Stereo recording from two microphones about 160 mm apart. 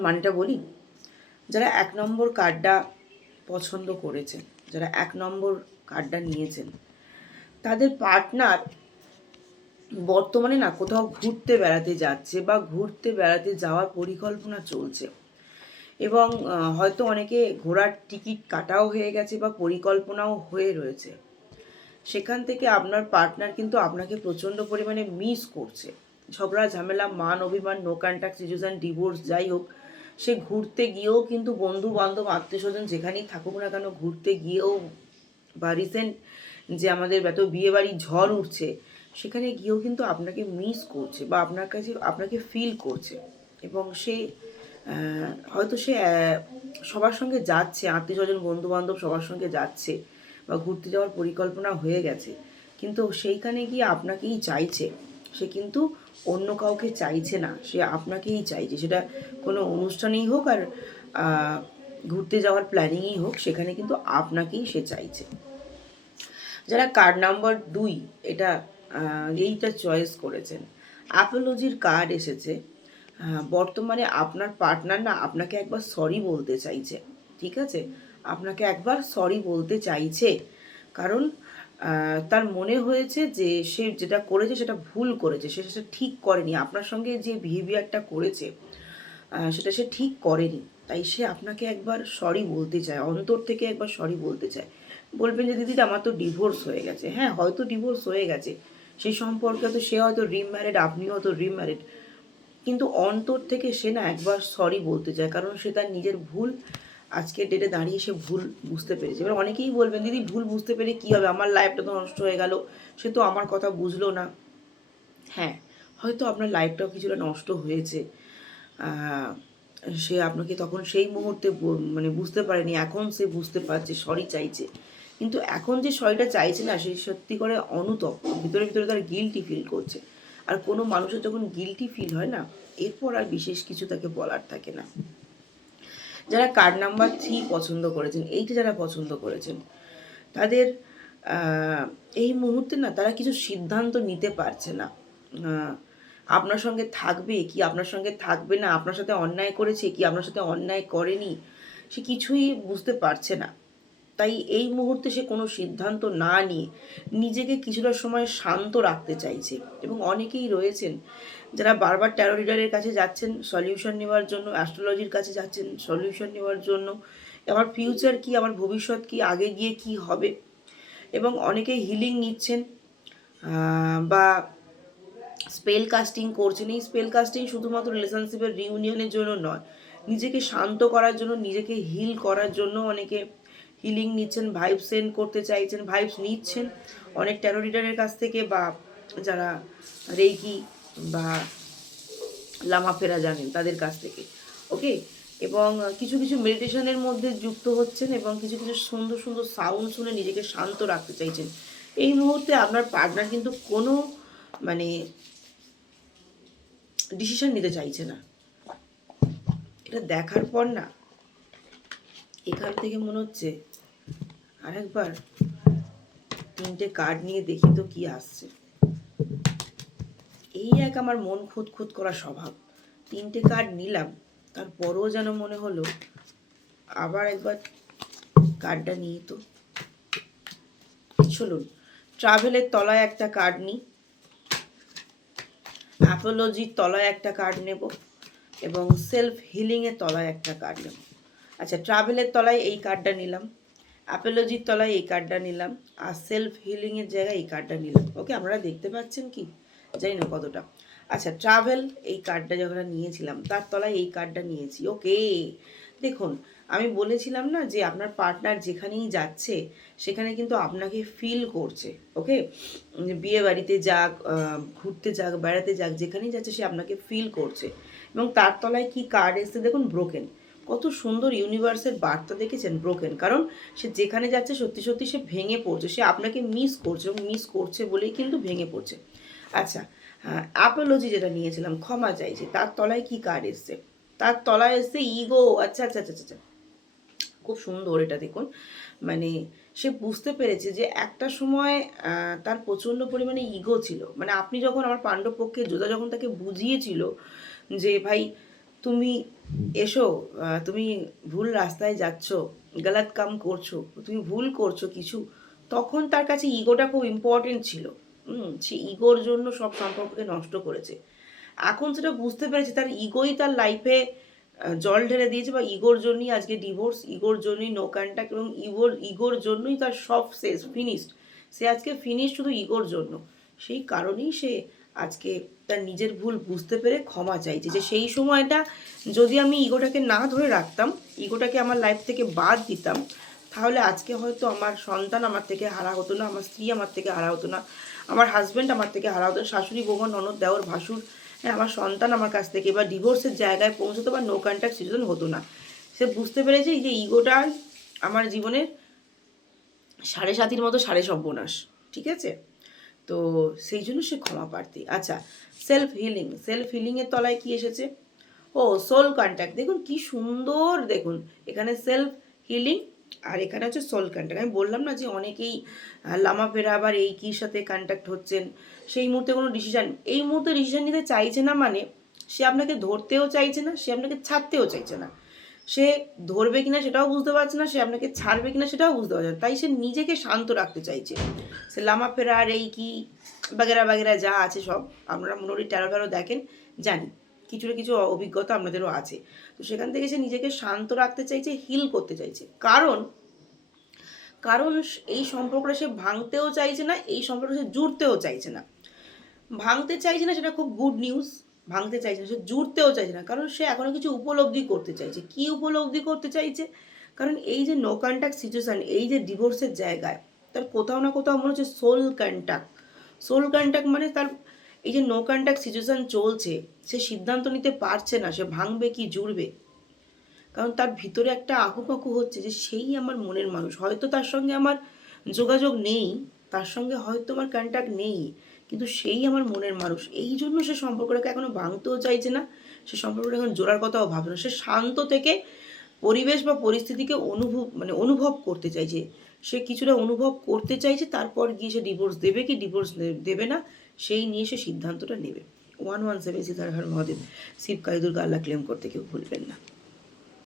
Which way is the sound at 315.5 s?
45° left (ahead or behind).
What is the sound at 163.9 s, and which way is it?
Speech, 10° right (ahead or behind).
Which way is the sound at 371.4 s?
10° right (ahead or behind).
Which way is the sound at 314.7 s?
10° right (ahead or behind).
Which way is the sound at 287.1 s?
45° left (ahead or behind).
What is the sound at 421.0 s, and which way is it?
Speech, 45° left (ahead or behind).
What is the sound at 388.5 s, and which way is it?
A woman's voice, 45° left (ahead or behind).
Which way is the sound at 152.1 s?
10° right (ahead or behind).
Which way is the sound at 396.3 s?
45° left (ahead or behind).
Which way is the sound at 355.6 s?
10° right (ahead or behind).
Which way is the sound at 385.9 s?
45° left (ahead or behind).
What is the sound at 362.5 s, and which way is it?
Speech, 50° left (ahead or behind).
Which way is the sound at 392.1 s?
5° right (ahead or behind).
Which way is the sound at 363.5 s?
Centre (ahead or behind).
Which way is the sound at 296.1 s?
50° left (ahead or behind).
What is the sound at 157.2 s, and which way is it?
Speech, 5° right (ahead or behind).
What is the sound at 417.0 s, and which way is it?
Speech, 10° right (ahead or behind).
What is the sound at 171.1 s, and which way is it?
Speech, 5° right (ahead or behind).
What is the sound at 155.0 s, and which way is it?
Speech, 50° left (ahead or behind).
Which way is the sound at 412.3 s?
5° right (ahead or behind).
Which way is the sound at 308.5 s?
50° left (ahead or behind).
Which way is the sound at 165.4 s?
5° right (ahead or behind).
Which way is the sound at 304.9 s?
45° left (ahead or behind).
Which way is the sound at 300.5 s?
45° left (ahead or behind).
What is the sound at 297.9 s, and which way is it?
Speech, 45° left (ahead or behind).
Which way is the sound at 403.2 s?
45° left (ahead or behind).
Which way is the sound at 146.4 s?
50° left (ahead or behind).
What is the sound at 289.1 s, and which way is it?
Speech, 45° left (ahead or behind).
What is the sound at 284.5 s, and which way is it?
Speech, 45° left (ahead or behind).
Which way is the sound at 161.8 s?
5° right (ahead or behind).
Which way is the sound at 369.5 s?
10° right (ahead or behind).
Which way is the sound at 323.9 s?
50° left (ahead or behind).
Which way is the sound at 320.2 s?
45° left (ahead or behind).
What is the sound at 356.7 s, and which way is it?
Speech, 45° left (ahead or behind).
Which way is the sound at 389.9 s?
45° left (ahead or behind).